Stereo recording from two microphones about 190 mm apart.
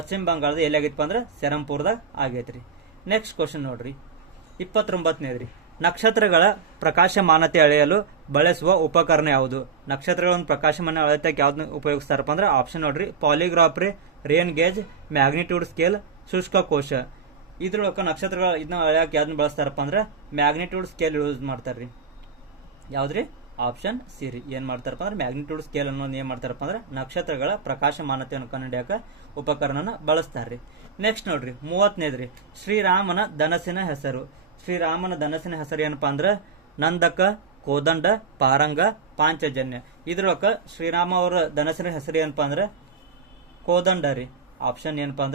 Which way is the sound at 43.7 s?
65° right (ahead or behind).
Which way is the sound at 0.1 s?
60° right (ahead or behind).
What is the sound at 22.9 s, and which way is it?
Speech, 60° right (ahead or behind).